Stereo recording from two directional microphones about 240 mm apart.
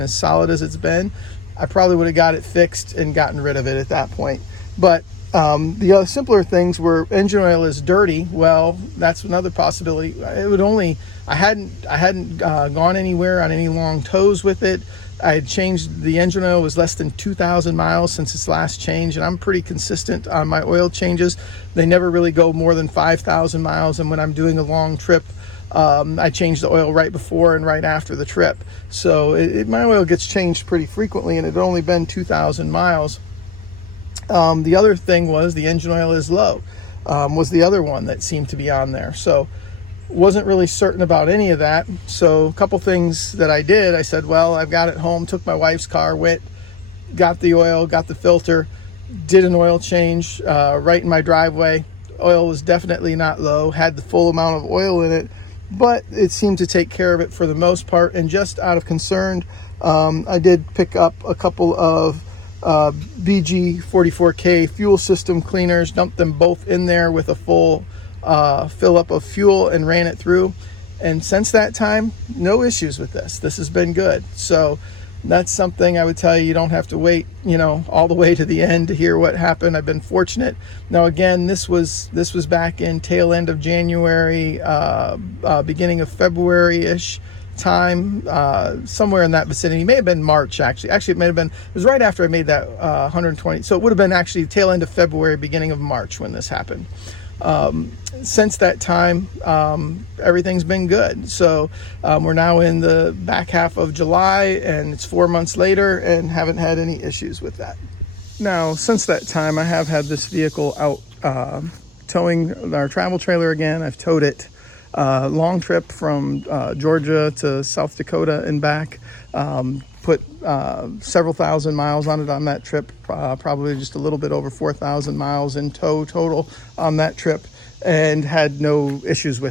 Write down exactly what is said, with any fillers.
as solid as it's been, I probably would have got it fixed and gotten rid of it at that point. But um, the other simpler things were engine oil is dirty. Well, that's another possibility. It would only, I hadn't, I hadn't uh, gone anywhere on any long tows with it. I had changed the engine oil, was less than two thousand miles since its last change, and I'm pretty consistent on my oil changes. They never really go more than five thousand miles, and when I'm doing a long trip, um, I change the oil right before and right after the trip. So it, it, my oil gets changed pretty frequently, and it had only been two thousand miles. Um, the other thing was the engine oil is low, um, was the other one that seemed to be on there. So wasn't really certain about any of that. So a couple things that I did, I said, well, I've got it home, took my wife's car, went, got the oil, got the filter, did an oil change uh, right in my driveway. Oil was definitely not low, had the full amount of oil in it, but it seemed to take care of it for the most part. And just out of concern, um, I did pick up a couple of uh, B G forty-four K fuel system cleaners, dumped them both in there with a full uh fill up of fuel and ran it through, and since that time, no issues with this. This has been good. So that's something I would tell you, you don't have to wait, you know, all the way to the end to hear what happened. I've been fortunate. Now again, this was this was back in tail end of January, uh, uh beginning of February-ish time, uh somewhere in that vicinity. It may have been March, actually actually it may have been, it was right after I made that uh one hundred twenty, so it would have been actually tail end of February, beginning of March when this happened. Um, since that time, um, everything's been good. So um, we're now in the back half of July, and it's four months later, and haven't had any issues with that. Now, since that time, I have had this vehicle out uh, towing our travel trailer again. I've towed it uh, long trip from uh, Georgia to South Dakota and back. Um, put uh, several thousand miles on it on that trip, uh, probably just a little bit over four thousand miles in tow total on that trip, and had no issues with it.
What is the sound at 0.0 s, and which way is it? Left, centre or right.
Speech, left.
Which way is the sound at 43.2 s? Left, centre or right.
Centre.